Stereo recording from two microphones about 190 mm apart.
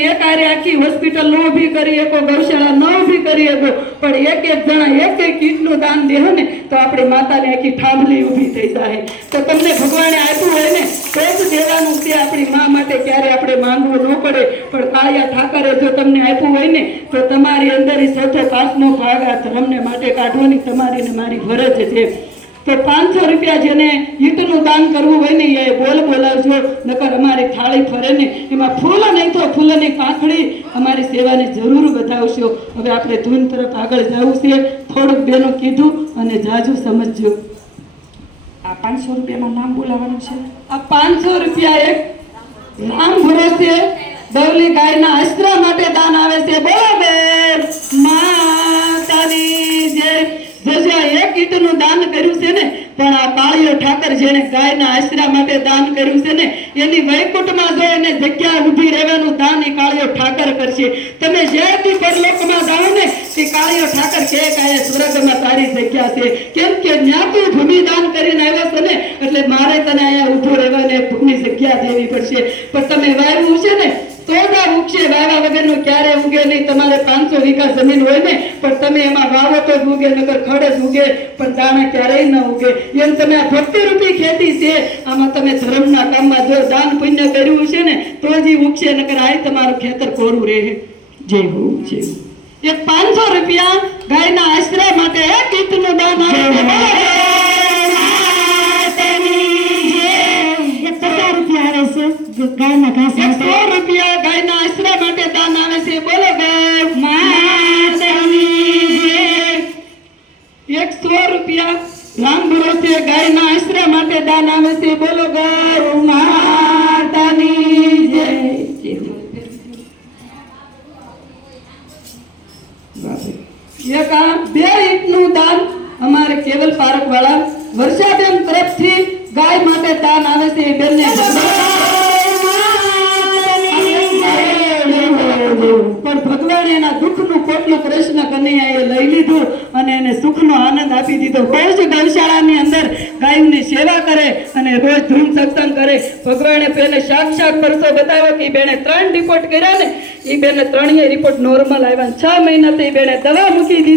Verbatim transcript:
એક આરે આખી હોસ્પિટલ ન ઊભી કરી શકો, ગૌશાળા ન ઊભી કરી શકો, પણ એક એક જણા એક એક કીટનું દાન દે ને તો આપણી માતાની આખી ઠામલી ઊભી થઈ જાય. તો તમને ભગવાને આપ્યું હોય ને તો જ દેવાનું છે. આપણી મા માટે ક્યારે આપણે માંગવું ન પડે. પણ કાળિયા ઠાકરે જો તમને આપ્યું હોય ને તો તમારી અંદર ચોથો પાંચમો ભાગ આ ધર્મને માટે કાઢવાની તમારી ને મારી ફરજ છે. તો પાંચસો રૂપિયા જેને ઈંટનું દાન કરવું હોય ને એ બોલ બોલાવજો, નકર અમારી થાળી ફરે ને એમાં ફૂલ નહીં તો ફૂલની પાંખડી અમારી સેવાની જરૂર બતાવશો. હવે આપણે ધૂન તરફ આગળ જવું છે. થોડુંક બેનું કીધું અને જાજુ સમજજો. આ પાંચસો રૂપિયામાં નામ બોલાવવાનું છે. આ પાંચસો રૂપિયા એક નામ ભરોસે દવલી ગાયના આશ્રય માટે દાન આવે છે. બોલો બેન માતાની જય. જે એક ઈંટનું દાન કર્યું છે ને પણ આ કાળિયો ઠાકર જેને ગાયના આશ્રય માટે દાન કર્યું છે ને એની વૈકુંઠમાં જો એને જગ્યા ઊભી રહેવાનું દાન એ કાળિયો ઠાકર કરશે. તમે જ્યાંથી પરલોકમાં જાઓ ને તે કાળિયો ઠાકર કે કાંઈ સ્વર્ગમાં તારી જગ્યા છે. કેમ કે ત્યાં તું ભૂમિ દાન કરીને આવ્યો છે ને એટલે મારે તને અહીંયા ઊભો રહેવાને ભૂમિ જગ્યા દેવી પડશે. પણ તમે વાવ્યું છે ને તો જ આ વૃક્ષે વાવ્યા વગરનું ક્યારે ઉગે નહીં. તમારે પાંચસો વીઘા જમીન હોય ને પણ તમે એમાં વાવો તો જ ઉગે, નકર ખડ જ ઉગે પણ દાણા ક્યારેય ન ઉગે. એમ તમે આ ભક્તિરૂપી ખેતી છે, આમાં તમે ધર્મના કામમાં જો દાન પુણ્ય કર્યું છે ને તો જ ઉગશે, નકર આ તમારું ખેતર કોરું રહે. જય હો જય. એક પાંચસો રૂપિયા ગાયના આશ્રય માટે એક ઈંટનું દાન આવે. ગાયના ઘાસ સો રૂપિયા ગાયના આશ્રય માટે દાન આવે છે. બોલો ગાય માતાની. એકસો રૂપિયા રામ ભરોસે ગાયના આશ્રય માટે દાન આવે છે. બોલો ગાય માતાની જય. એક આ બે ઈંટનું દાન અમારે કેવલ પાર્ક વાળા વર્ષાબેન તરફથી ગાય માટે દાન આવે છે. એ બેનને પણ ભગવાને એના દુઃખનું પોટલું કૃષ્ણ કનૈયાએ લઈ લીધું અને એને સુખનો આનંદ આપી દીધો. રોજ ગૌશાળાની અંદર ગાયોની સેવા કરે અને રોજ ધૂમ સત્સંગ કરે. ભગવાને પહેલે સાક્ષાત પરસો બતાવ્યો કે બેને ત્રણ રિપોર્ટ કર્યા ને એ બેને ત્રણેય રિપોર્ટ નોર્મલ આવ્યા. છ મહિના તે બેને દવા મૂકી દીધી.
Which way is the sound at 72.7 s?
50° right (ahead or behind).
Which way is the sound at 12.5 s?
55° right (ahead or behind).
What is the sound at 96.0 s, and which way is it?
Speech, 40° right (ahead or behind).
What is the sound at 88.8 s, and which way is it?
A woman's voice, 40° right (ahead or behind).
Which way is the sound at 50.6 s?
40° right (ahead or behind).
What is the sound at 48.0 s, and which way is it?
Music, 40° right (ahead or behind).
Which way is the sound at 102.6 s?
45° right (ahead or behind).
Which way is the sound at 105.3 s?
40° right (ahead or behind).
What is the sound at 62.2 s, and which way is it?
Speech, 50° right (ahead or behind).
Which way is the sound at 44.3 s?
40° right (ahead or behind).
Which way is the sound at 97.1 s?
40° right (ahead or behind).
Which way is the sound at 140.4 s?
40° right (ahead or behind).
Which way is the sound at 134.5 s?
15° right (ahead or behind).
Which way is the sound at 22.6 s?
40° right (ahead or behind).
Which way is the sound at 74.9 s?
55° right (ahead or behind).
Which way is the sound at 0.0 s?
50° right (ahead or behind).